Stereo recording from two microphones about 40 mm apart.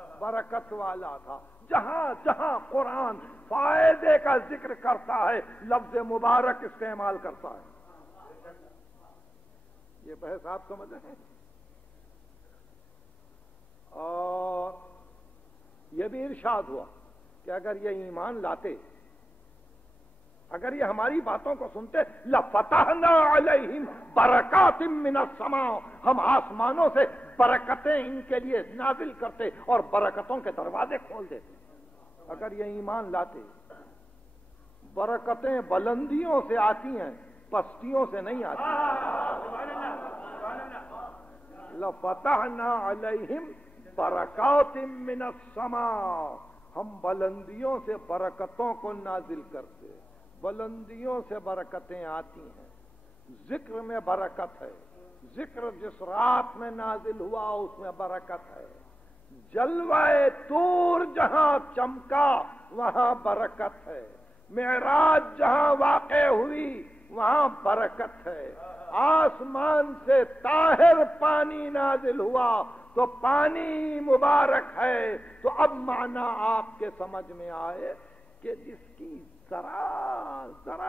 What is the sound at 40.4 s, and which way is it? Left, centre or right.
A man's voice, left.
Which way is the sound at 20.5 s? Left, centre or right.
Left.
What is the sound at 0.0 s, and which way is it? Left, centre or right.
A man's voice, left.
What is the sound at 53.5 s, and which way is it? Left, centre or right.
A man's voice, left.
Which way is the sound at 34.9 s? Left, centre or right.
Left.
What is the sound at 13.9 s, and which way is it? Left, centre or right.
Mantra, left.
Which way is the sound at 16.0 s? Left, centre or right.
Left.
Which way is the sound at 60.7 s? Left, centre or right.
Left.